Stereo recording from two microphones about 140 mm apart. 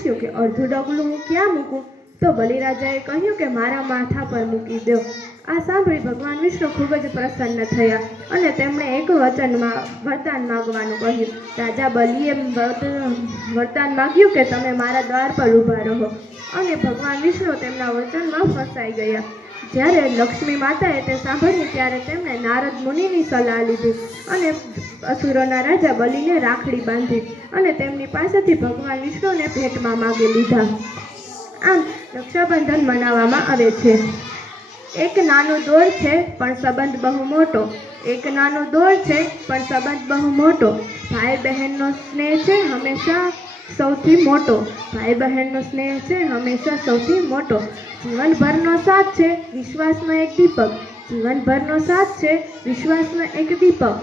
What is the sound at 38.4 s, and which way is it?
Speech, 20° right (ahead or behind).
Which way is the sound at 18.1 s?
15° right (ahead or behind).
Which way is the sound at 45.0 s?
20° right (ahead or behind).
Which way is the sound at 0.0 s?
20° right (ahead or behind).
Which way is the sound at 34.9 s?
20° right (ahead or behind).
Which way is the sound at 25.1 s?
20° right (ahead or behind).